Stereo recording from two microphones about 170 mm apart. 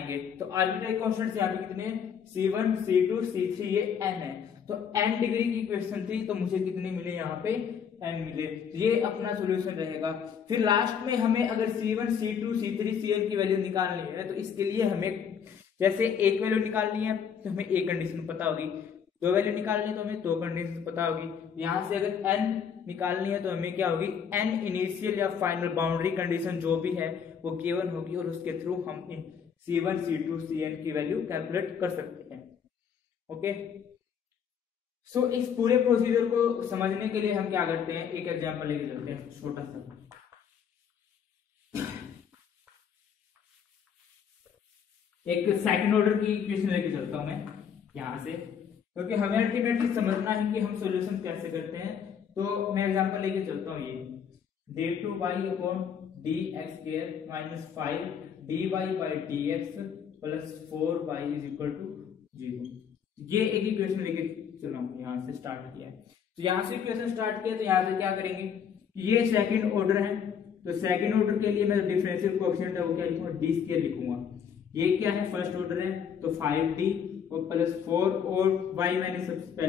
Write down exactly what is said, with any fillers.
तो arbitrary constant यहाँ पे कितने सी one C to C three ये n है, तो n डिग्री की क्वेश्चन थी तो मुझे कितने मिले यहाँ पे n मिले, ये अपना सॉल्यूशन रहेगा। फिर लास्ट में हमें अगर सी one C to C three C N की वैल्यू निकालनी है तो इसके लिए हमें जैसे एक वैल्यू निकालनी है तो हमें एक कंडीशन पता होगी, दो वैल्यू निकालनी है तो हमें दो कंडीशन पता होगी। यहाँ से अगर n निकालनी है तो हमें क्या होगी n इनिशियल या फाइनल बाउंड्री कंडीशन जो भी है वो गिवन होगी और उसके थ्रू हम इन सी one C to C N की वैल्यू कैलकुलेट कर सकते हैं। ओके, सो so, इस पूरे प्रोसीजर को समझने के लिए हम क्या करते हैं, एक एग्जांपल लेके चलते हैं छोटा सा। एक सेकंड ऑर्डर की इक्वेशन लेके चलता हूं मैं यहां से, क्योंकि हमें अल्टीमेटली समझना है कि हम सॉल्यूशन कैसे करते हैं। तो मैं एग्जांपल लेके चलता हूं, ये D to Y upon D x square minus five D Y by D x plus four Y is equal to zero. ये एक इक्वेशन लेके चला हूं, यहाँ से स्टार्ट किया है। तो यहाँ से इक्वेशन स्टार्ट किया तो यहाँ से क्या करेंगे, ये सेकंड ऑर्डर है तो सेकंड ऑर्डर के लिए मैं डिफरेंशियल कोएफिशिएंट है वो क्या लिखूंगा, डी स्क्वायर लिखूंगा। ये क्या है फर्स्ट ऑर्डर है तो फाइव डी और प्लस फोर और वाई मैंने सबसे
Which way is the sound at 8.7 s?
20° right (ahead or behind).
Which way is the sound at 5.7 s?
10° right (ahead or behind).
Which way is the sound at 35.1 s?
20° right (ahead or behind).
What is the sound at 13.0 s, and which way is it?
A man's voice, 25° right (ahead or behind).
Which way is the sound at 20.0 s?
15° right (ahead or behind).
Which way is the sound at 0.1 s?
15° right (ahead or behind).